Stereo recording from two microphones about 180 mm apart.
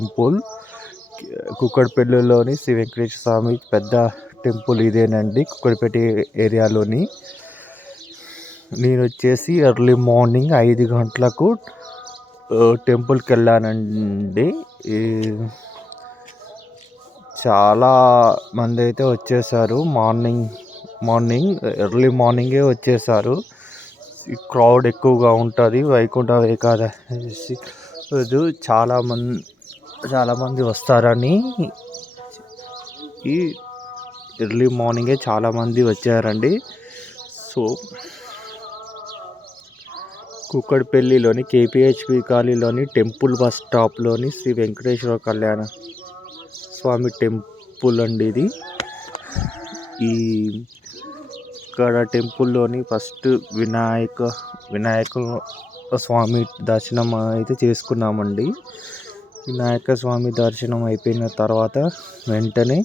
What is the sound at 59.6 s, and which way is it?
Speech, 5° left (ahead or behind).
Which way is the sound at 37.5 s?
Centre (ahead or behind).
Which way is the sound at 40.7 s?
5° left (ahead or behind).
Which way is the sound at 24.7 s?
Centre (ahead or behind).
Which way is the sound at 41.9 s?
10° left (ahead or behind).